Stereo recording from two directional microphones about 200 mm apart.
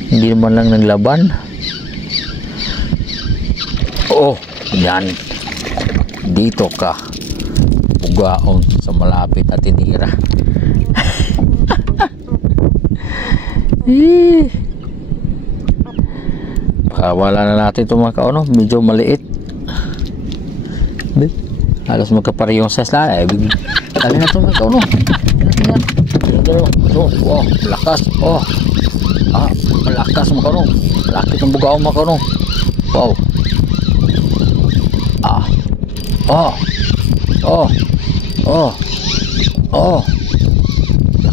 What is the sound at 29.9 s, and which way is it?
Speech, 5° left (ahead or behind).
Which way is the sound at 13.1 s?
15° left (ahead or behind).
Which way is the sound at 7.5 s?
10° left (ahead or behind).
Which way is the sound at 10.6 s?
10° left (ahead or behind).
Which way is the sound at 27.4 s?
5° left (ahead or behind).